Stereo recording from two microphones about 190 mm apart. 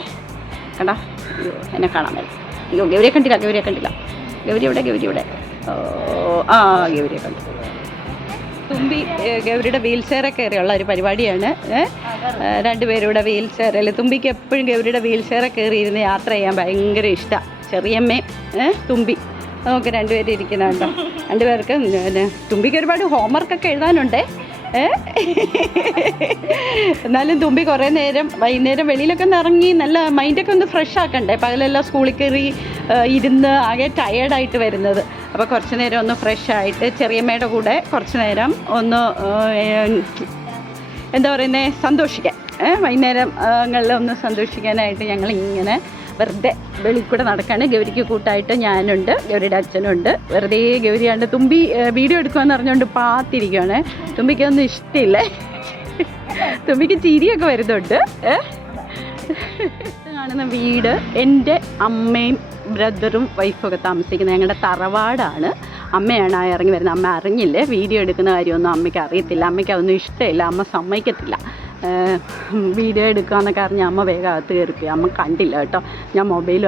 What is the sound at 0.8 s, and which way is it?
Speech, centre (ahead or behind).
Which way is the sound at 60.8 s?
5° right (ahead or behind).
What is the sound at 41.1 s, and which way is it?
Speech, centre (ahead or behind).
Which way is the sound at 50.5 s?
60° right (ahead or behind).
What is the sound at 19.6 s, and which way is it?
Speech, centre (ahead or behind).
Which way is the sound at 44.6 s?
50° right (ahead or behind).